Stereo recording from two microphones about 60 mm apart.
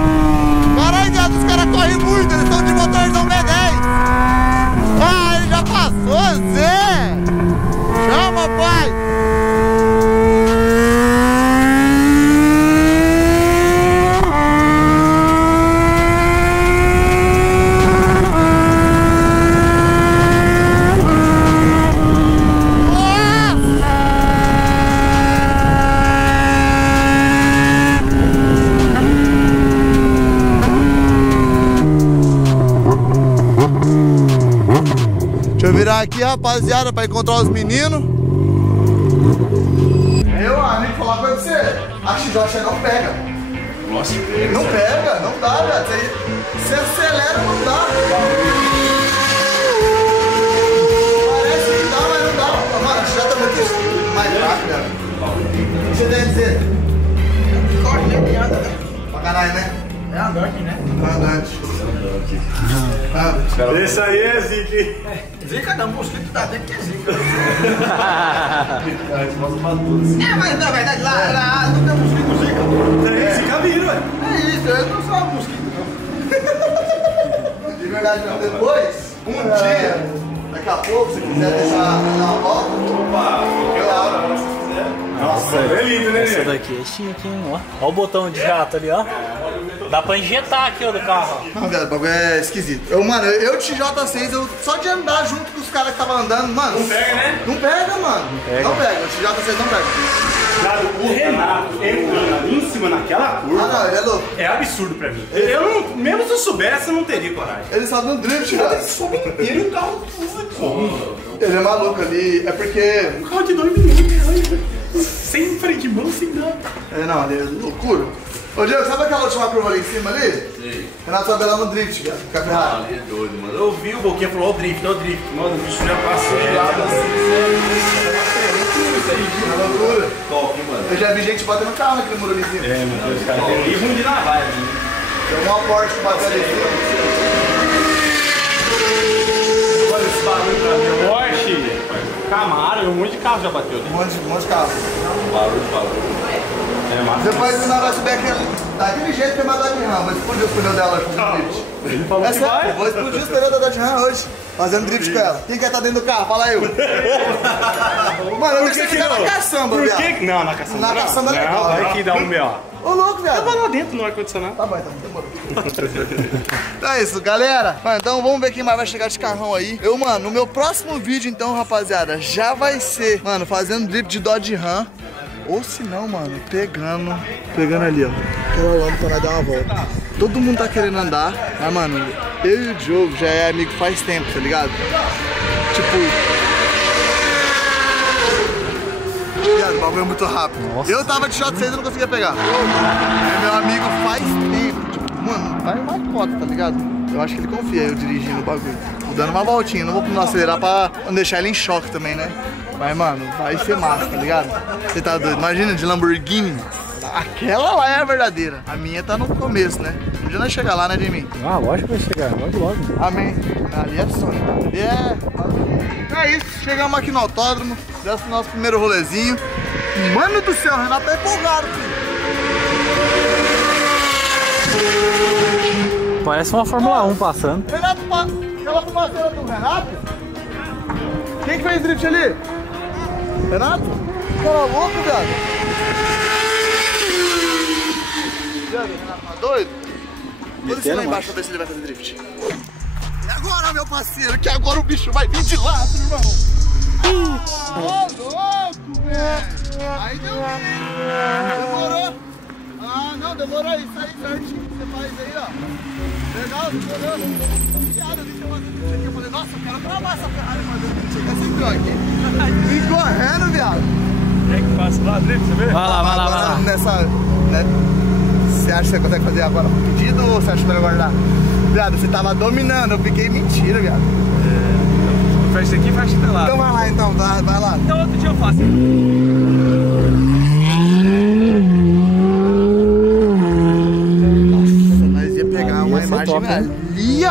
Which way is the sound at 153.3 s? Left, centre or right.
Right.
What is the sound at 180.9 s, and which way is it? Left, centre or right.
Speech, centre.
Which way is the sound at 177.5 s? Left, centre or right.
Centre.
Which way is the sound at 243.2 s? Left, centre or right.
Right.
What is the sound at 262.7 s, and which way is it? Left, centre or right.
Speech, left.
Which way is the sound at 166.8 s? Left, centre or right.
Centre.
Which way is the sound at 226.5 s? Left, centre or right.
Centre.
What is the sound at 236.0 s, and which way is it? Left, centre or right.
Vehicle, centre.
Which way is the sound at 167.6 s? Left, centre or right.
Centre.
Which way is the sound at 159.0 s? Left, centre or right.
Centre.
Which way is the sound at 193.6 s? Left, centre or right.
Centre.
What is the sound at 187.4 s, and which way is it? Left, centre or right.
Vehicle, centre.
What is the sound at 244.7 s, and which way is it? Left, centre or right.
Speech, centre.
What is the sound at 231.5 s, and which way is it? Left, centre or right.
Speech, centre.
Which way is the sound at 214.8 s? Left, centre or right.
Centre.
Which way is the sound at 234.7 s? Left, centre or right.
Right.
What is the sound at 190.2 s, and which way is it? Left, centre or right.
Speech, centre.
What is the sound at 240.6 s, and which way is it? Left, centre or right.
Speech, centre.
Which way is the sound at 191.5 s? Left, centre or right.
Centre.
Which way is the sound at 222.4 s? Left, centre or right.
Centre.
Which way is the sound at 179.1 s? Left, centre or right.
Right.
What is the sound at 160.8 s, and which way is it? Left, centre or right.
Speech, right.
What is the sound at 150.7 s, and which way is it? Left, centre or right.
A man's voice, centre.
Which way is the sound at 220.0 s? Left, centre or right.
Centre.